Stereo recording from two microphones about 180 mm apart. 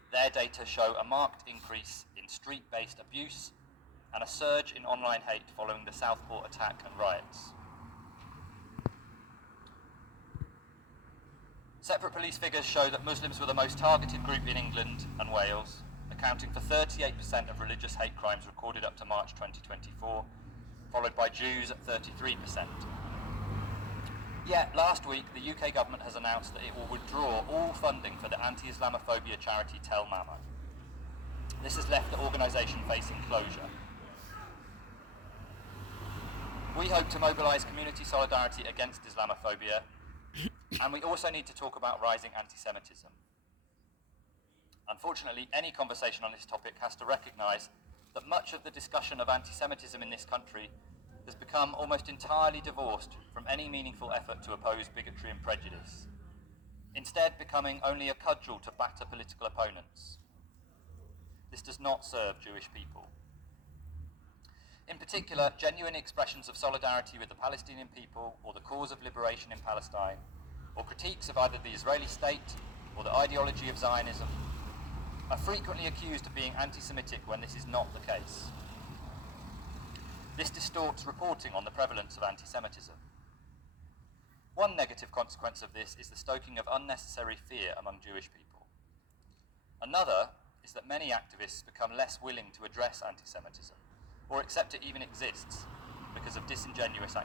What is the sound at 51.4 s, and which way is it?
A man's voice, 30° right (ahead or behind).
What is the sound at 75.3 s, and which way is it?
Speech, 60° right (ahead or behind).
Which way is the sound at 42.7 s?
60° right (ahead or behind).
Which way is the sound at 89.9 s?
60° right (ahead or behind).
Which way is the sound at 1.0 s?
30° right (ahead or behind).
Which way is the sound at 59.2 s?
60° right (ahead or behind).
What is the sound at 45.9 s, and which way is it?
Speech, 60° right (ahead or behind).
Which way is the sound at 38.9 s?
65° right (ahead or behind).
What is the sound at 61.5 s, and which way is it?
Speech, 60° right (ahead or behind).